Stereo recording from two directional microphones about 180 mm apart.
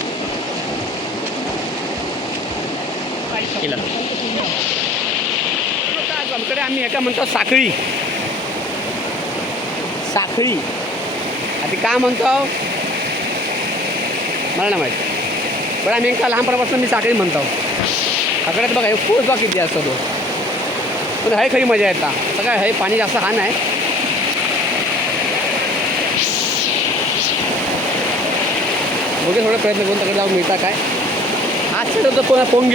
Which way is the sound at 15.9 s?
5° right (ahead or behind).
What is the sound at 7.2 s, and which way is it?
Speech, centre (ahead or behind).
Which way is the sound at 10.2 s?
15° left (ahead or behind).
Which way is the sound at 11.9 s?
Centre (ahead or behind).